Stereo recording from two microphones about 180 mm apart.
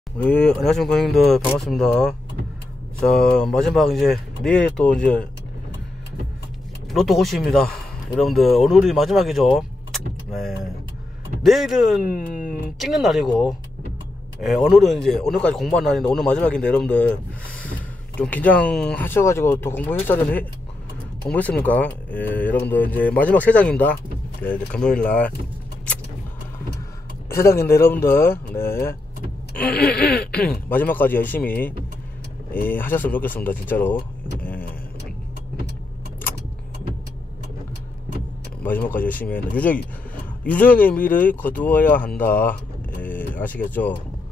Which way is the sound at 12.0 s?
50° left (ahead or behind).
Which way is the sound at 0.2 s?
5° left (ahead or behind).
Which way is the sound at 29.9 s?
5° left (ahead or behind).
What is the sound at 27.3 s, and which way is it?
Speech, 15° left (ahead or behind).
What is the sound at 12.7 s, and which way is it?
A man's voice, centre (ahead or behind).